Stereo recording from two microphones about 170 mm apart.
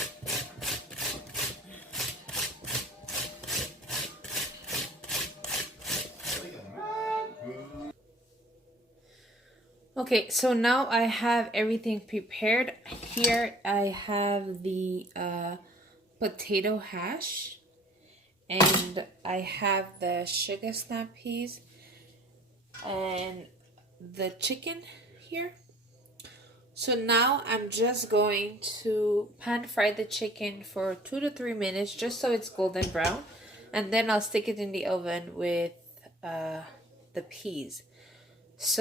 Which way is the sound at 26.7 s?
80° right.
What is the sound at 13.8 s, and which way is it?
Speech, 25° right (ahead or behind).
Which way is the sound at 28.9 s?
10° right (ahead or behind).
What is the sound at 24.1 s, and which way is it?
A woman's voice, 85° right.